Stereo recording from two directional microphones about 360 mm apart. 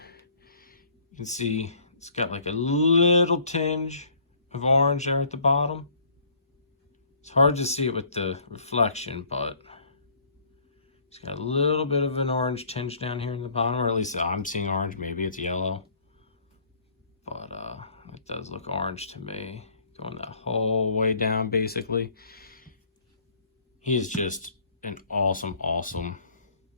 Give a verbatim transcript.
You can see it's got like a little tinge of orange there at the bottom. It's hard to see it with the reflection, but it's got a little bit of an orange tinge down here in the bottom, or at least I'm seeing orange. Maybe it's yellow, but uh, it does look orange to me. Going the whole way down, basically. He's just an awesome, awesome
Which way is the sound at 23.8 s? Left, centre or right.
Left.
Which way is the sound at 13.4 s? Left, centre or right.
Centre.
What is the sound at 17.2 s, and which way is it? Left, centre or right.
Speech, centre.